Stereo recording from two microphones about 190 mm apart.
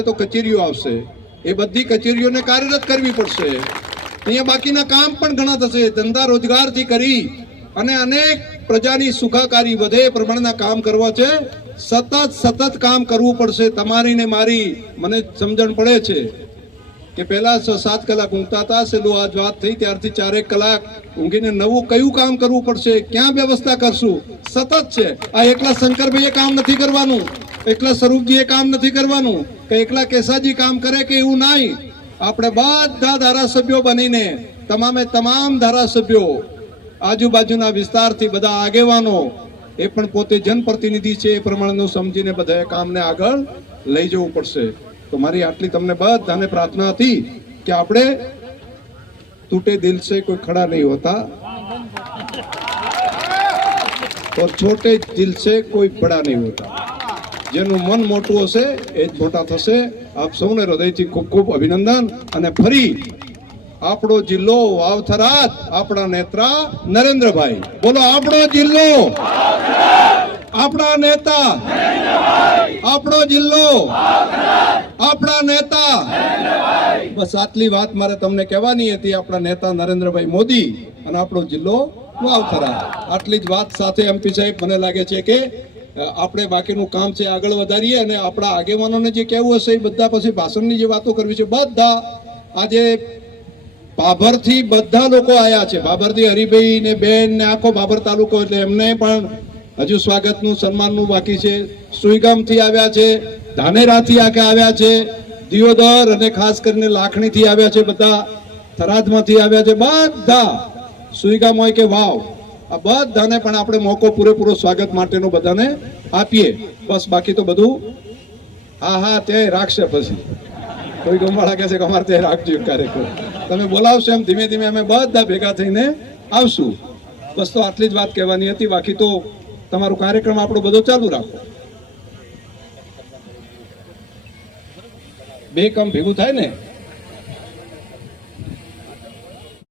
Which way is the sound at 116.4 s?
60° left (ahead or behind).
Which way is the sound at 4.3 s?
60° left (ahead or behind).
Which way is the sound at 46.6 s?
55° left (ahead or behind).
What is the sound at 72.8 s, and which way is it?
Speech, 60° left (ahead or behind).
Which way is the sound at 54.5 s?
55° left (ahead or behind).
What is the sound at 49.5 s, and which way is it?
A man's voice, 55° left (ahead or behind).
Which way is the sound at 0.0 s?
55° left (ahead or behind).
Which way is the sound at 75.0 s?
60° left (ahead or behind).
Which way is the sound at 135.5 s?
55° left (ahead or behind).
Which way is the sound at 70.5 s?
60° left (ahead or behind).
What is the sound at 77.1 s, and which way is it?
Speech, 60° left (ahead or behind).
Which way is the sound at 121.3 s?
55° left (ahead or behind).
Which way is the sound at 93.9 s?
55° left (ahead or behind).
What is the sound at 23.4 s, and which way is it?
A man's voice, 55° left (ahead or behind).